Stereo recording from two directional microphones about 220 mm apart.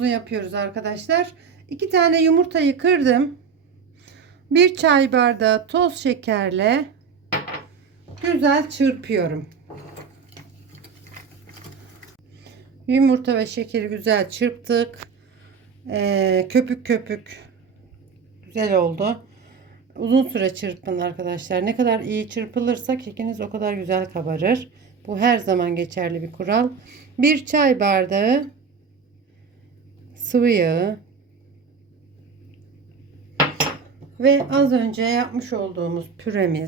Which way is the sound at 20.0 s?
55° right (ahead or behind).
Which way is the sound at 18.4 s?
50° right (ahead or behind).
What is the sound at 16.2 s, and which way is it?
Speech, 50° right (ahead or behind).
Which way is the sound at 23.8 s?
50° right (ahead or behind).